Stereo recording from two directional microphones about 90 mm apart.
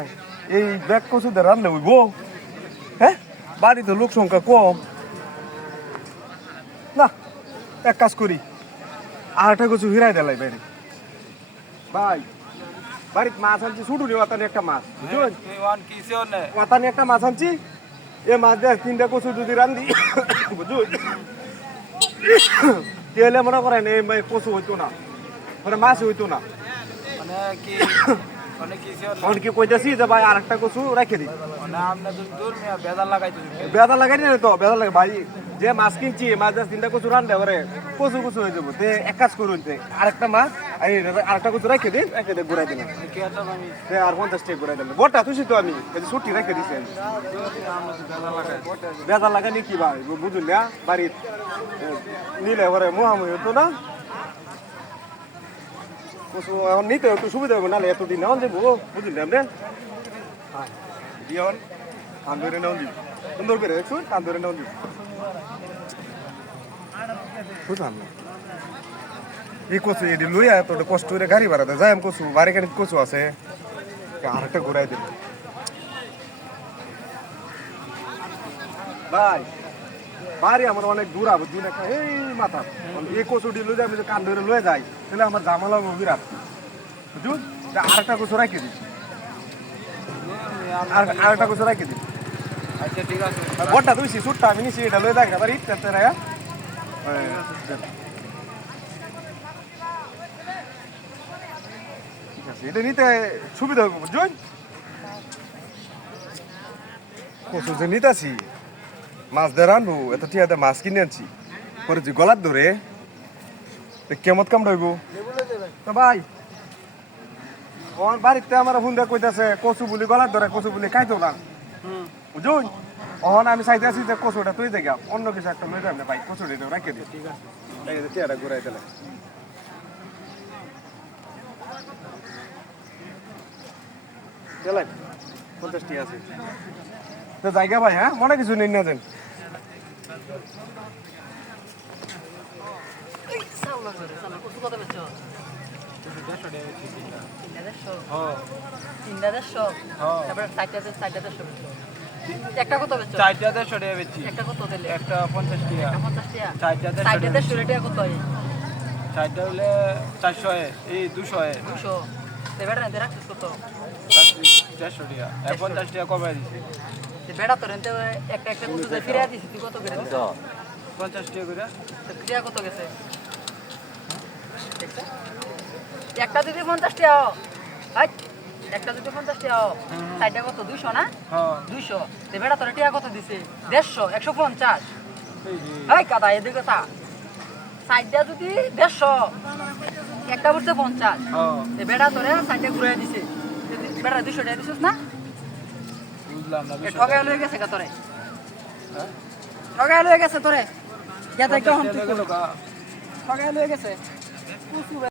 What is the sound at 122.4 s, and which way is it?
A man's voice, 25° right (ahead or behind).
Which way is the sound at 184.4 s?
Centre (ahead or behind).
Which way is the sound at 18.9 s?
20° right (ahead or behind).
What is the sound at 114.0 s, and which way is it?
A man's voice, 30° right (ahead or behind).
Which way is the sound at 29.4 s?
25° right (ahead or behind).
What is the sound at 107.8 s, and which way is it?
Speech, 40° right (ahead or behind).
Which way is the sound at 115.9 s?
35° right (ahead or behind).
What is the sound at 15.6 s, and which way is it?
Speech, 5° right (ahead or behind).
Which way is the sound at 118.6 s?
30° right (ahead or behind).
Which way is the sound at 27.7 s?
35° right (ahead or behind).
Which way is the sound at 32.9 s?
5° right (ahead or behind).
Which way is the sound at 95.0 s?
35° right (ahead or behind).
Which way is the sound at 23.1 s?
30° right (ahead or behind).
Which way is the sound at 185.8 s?
5° left (ahead or behind).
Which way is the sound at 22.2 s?
25° right (ahead or behind).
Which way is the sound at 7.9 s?
35° right (ahead or behind).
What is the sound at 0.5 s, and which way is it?
Speech, 25° right (ahead or behind).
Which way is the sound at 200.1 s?
25° right (ahead or behind).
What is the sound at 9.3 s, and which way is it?
A man's voice, 5° right (ahead or behind).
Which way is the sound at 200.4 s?
45° right (ahead or behind).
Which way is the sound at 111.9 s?
45° right (ahead or behind).